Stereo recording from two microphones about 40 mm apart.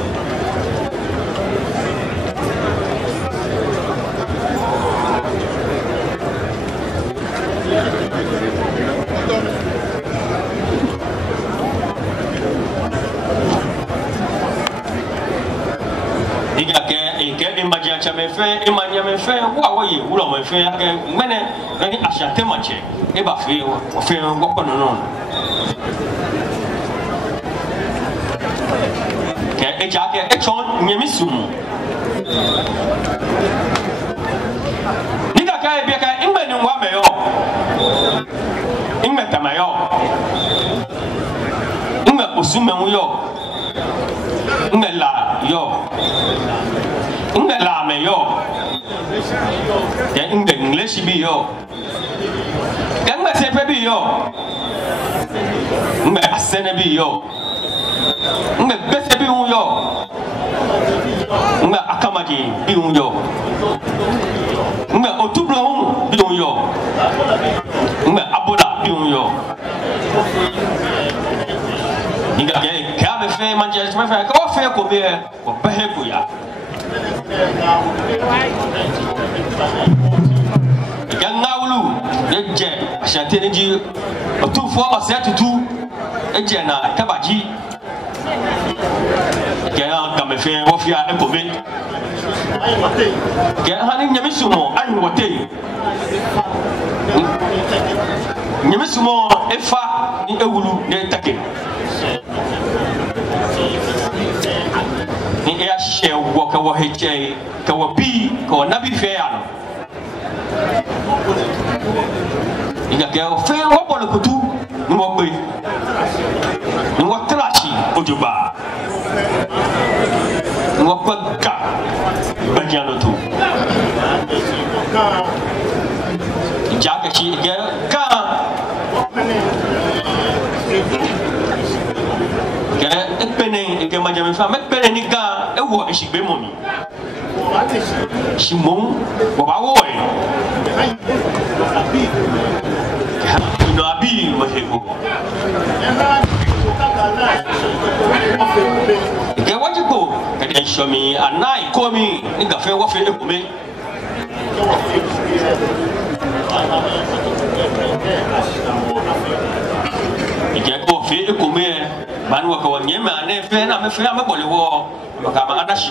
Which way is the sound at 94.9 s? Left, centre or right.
Right.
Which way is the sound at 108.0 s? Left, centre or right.
Right.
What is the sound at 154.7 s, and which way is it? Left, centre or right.
Chatter, centre.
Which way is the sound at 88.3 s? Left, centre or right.
Centre.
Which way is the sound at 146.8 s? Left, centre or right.
Centre.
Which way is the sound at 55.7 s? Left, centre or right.
Centre.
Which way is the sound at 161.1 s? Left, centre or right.
Right.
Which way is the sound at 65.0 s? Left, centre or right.
Right.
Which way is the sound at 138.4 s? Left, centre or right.
Right.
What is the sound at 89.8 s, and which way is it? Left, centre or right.
A man's voice, right.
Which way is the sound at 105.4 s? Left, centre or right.
Right.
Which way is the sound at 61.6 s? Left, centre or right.
Right.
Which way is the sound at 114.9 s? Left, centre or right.
Right.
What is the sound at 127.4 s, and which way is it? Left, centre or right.
Speech, right.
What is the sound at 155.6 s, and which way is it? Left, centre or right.
Speech, centre.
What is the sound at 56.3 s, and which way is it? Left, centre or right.
A man's voice, right.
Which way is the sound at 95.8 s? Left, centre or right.
Centre.